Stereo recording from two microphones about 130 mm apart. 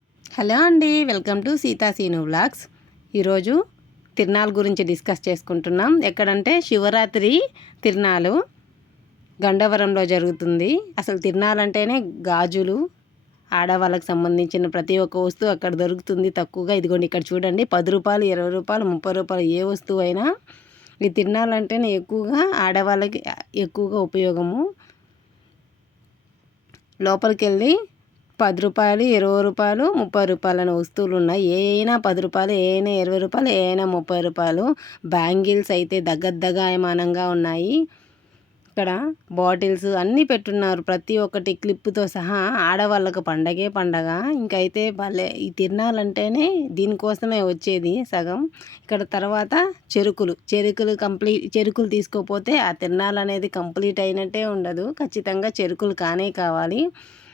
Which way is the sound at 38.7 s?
15° left (ahead or behind).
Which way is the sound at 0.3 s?
25° left (ahead or behind).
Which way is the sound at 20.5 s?
10° left (ahead or behind).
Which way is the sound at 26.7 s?
25° left (ahead or behind).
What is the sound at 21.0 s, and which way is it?
Speech, 25° left (ahead or behind).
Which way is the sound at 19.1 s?
25° left (ahead or behind).